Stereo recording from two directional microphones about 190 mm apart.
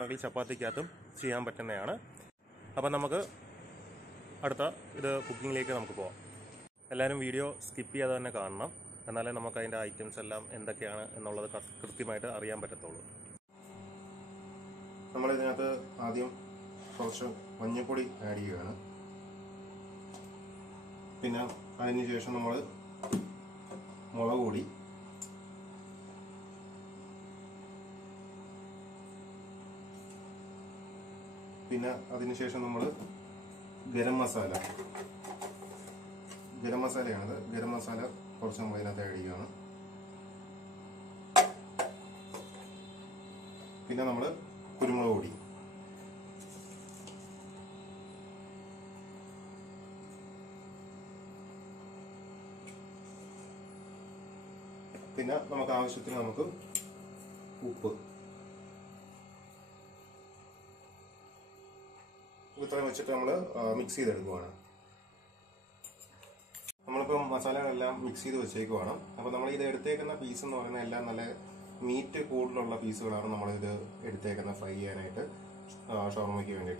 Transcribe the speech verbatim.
ചപ്പാത്തിക്കകത്തും ചെയ്യാൻ പറ്റുന്നതാണ്. അപ്പം നമുക്ക് അടുത്ത ഇത് കുക്കിങ്ങിലേക്ക് നമുക്ക് പോകാം. എല്ലാവരും വീഡിയോ സ്കിപ്പ് ചെയ്യാതെ തന്നെ കാണണം, എന്നാലേ നമുക്ക് അതിൻ്റെ ഐറ്റംസ് എല്ലാം എന്തൊക്കെയാണ് എന്നുള്ളത് കൃത്യമായിട്ട് അറിയാൻ പറ്റത്തുള്ളൂ. നമ്മളിതിനകത്ത് ആദ്യം കുറച്ച് മഞ്ഞൾപ്പൊടി ആഡ് ചെയ്യുകയാണ്. പിന്നെ അതിന് ശേഷം നമ്മൾ മുളക് പൊടി, പിന്നെ അതിനുശേഷം നമ്മൾ ഗരം മസാല ഗരം മസാലയാണിത് ഗരം മസാല കുറച്ച് നമ്മൾ ഇതിനകത്ത് ആഡ് ചെയ്യുകയാണ്. പിന്നെ നമ്മൾ കുരുമുളക് പൊടി, പിന്നെ നമുക്ക് ആവശ്യത്തിന് നമുക്ക് ഉപ്പ്, ഇത്രയും വെച്ചിട്ട് നമ്മൾ മിക്സ് ചെയ്തെടുക്കുവാണ്. നമ്മളിപ്പോൾ മസാലകളെല്ലാം മിക്സ് ചെയ്ത് വെച്ചേക്കുവാണ്. അപ്പോൾ നമ്മൾ ഇത് എടുത്തേക്കുന്ന പീസ് എന്ന് പറയുന്നത് എല്ലാം നല്ല മീറ്റ് കൂടുതലുള്ള പീസുകളാണ് നമ്മളിത് എടുത്തേക്കുന്നത് ഫ്രൈ ചെയ്യാനായിട്ട്, ഷവർമയ്ക്ക് വേണ്ടിയിട്ട്.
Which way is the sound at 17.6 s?
20° right (ahead or behind).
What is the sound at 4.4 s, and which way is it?
Speech, 10° right (ahead or behind).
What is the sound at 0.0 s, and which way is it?
Speech, 10° right (ahead or behind).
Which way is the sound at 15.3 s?
20° right (ahead or behind).